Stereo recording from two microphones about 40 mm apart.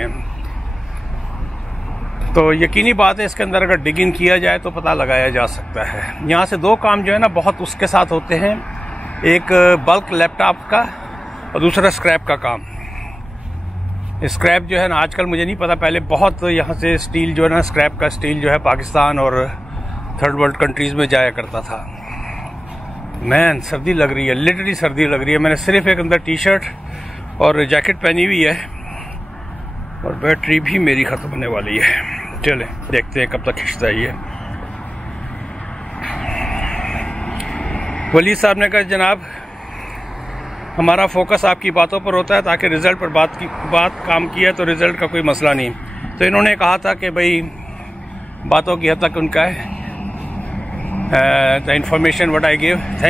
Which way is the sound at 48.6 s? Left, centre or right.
Centre.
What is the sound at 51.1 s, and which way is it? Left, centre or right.
Speech, centre.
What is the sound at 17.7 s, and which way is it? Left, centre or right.
Speech, centre.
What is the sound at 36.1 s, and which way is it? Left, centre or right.
Vehicle, centre.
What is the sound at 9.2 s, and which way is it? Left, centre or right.
Speech, centre.